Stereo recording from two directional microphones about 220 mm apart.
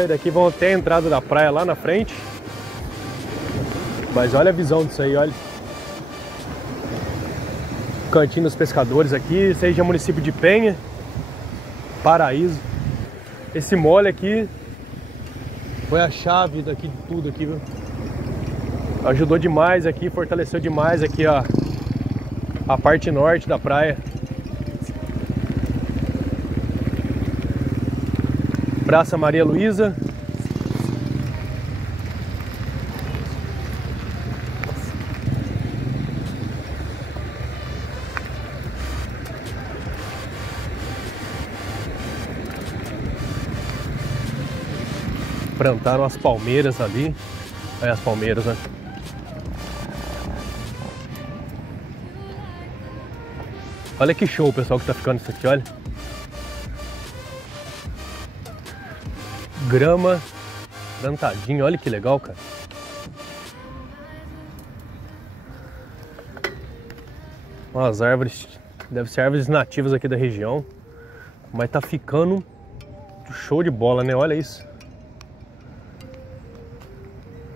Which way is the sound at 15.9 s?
20° right (ahead or behind).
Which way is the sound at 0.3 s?
Centre (ahead or behind).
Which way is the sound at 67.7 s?
Centre (ahead or behind).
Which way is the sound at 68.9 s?
5° right (ahead or behind).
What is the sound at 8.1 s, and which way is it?
Speech, 20° left (ahead or behind).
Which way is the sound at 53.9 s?
Centre (ahead or behind).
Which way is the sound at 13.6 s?
5° left (ahead or behind).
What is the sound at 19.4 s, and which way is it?
Speech, 5° right (ahead or behind).